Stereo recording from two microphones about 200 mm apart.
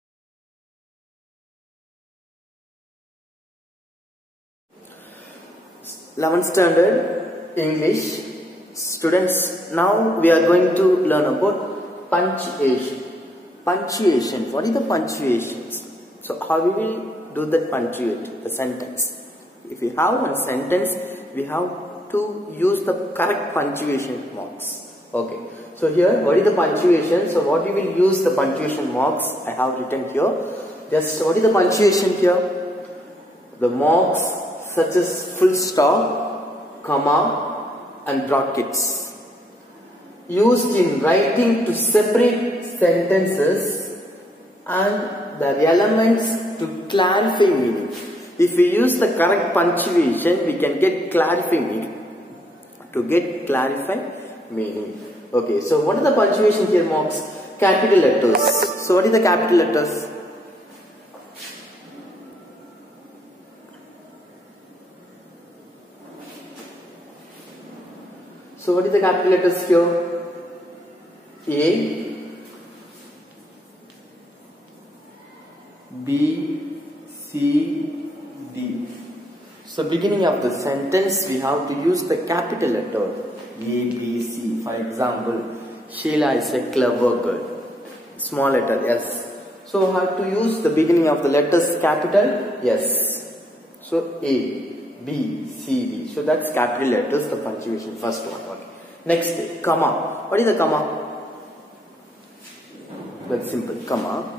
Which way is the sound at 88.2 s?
10° left (ahead or behind).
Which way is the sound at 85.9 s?
5° right (ahead or behind).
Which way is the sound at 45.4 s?
20° left (ahead or behind).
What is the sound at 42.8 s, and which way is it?
A man's voice, 10° left (ahead or behind).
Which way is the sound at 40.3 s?
10° left (ahead or behind).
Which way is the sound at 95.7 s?
5° left (ahead or behind).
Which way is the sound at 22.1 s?
10° left (ahead or behind).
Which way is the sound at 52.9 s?
10° left (ahead or behind).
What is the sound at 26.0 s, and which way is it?
A man's voice, 10° left (ahead or behind).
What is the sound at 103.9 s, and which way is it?
A man's voice, 15° left (ahead or behind).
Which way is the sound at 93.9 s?
Centre (ahead or behind).